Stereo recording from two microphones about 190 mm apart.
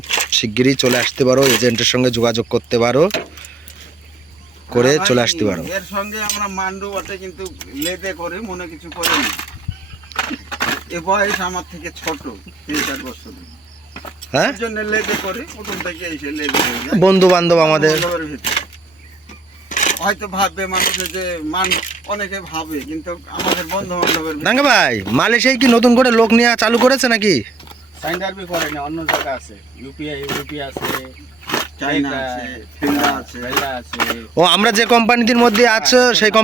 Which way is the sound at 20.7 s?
50° left (ahead or behind).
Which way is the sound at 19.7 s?
40° left (ahead or behind).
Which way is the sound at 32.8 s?
15° left (ahead or behind).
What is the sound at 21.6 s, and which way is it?
Mechanisms, 50° left (ahead or behind).